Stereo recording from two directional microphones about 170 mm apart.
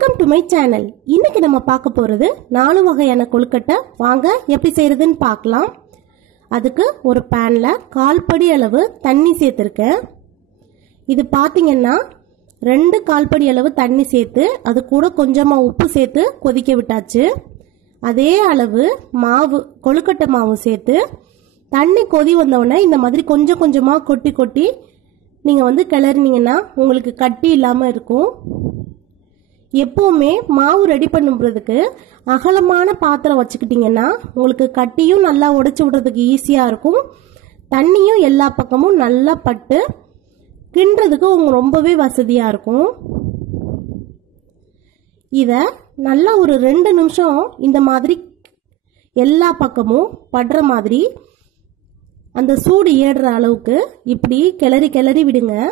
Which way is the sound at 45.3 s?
45° right (ahead or behind).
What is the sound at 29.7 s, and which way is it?
A woman's voice, 45° right (ahead or behind).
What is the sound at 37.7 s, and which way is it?
A woman's voice, 50° right (ahead or behind).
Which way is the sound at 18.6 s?
50° right (ahead or behind).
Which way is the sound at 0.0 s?
45° right (ahead or behind).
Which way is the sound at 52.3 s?
45° right (ahead or behind).